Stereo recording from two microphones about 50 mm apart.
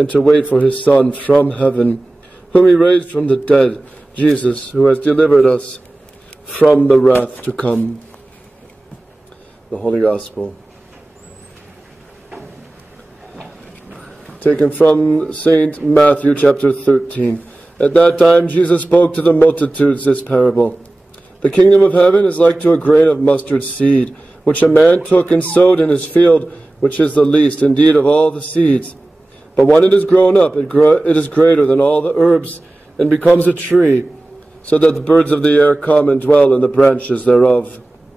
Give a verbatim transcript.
and to wait for his Son from heaven, whom he raised from the dead, Jesus, who has delivered us from the wrath to come. The Holy Gospel. Taken from Saint Matthew chapter thirteen. At that time Jesus spoke to the multitudes this parable. The kingdom of heaven is like to a grain of mustard seed, which a man took and sowed in his field, which is the least indeed of all the seeds. But when it is grown up, it, grow, it is greater than all the herbs, and becomes a tree, so that the birds of the air come and dwell in the branches thereof.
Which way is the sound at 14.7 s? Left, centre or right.
Left.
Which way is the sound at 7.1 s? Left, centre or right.
Left.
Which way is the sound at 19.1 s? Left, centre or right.
Left.